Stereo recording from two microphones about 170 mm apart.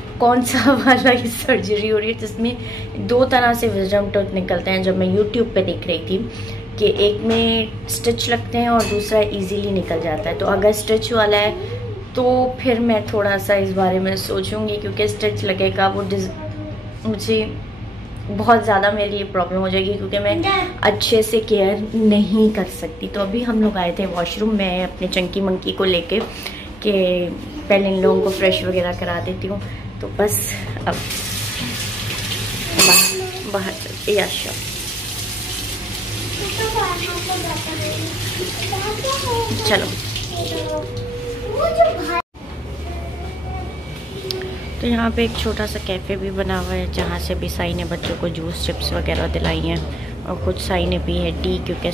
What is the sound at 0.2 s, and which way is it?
A woman's voice, 20° left (ahead or behind).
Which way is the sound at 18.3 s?
20° left (ahead or behind).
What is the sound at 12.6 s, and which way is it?
A woman's voice, 20° left (ahead or behind).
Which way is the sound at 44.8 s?
Centre (ahead or behind).